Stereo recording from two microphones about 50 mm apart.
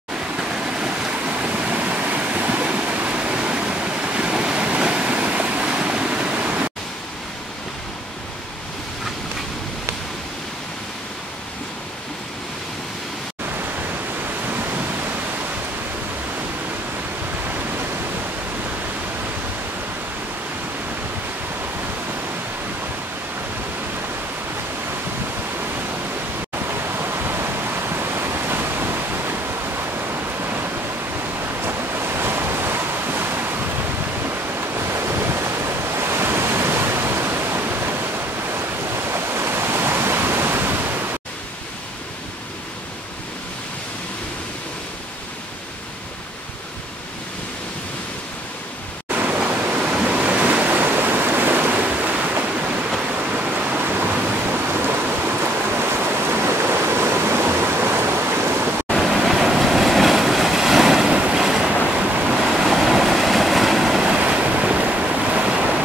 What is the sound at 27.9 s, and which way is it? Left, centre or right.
Waves, right.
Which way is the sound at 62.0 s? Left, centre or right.
Right.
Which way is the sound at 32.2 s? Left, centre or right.
Right.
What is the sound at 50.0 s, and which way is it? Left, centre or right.
Waves, right.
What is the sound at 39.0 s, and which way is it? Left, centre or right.
Ocean, right.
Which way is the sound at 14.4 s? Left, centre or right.
Right.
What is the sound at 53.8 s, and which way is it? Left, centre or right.
Pink noise, right.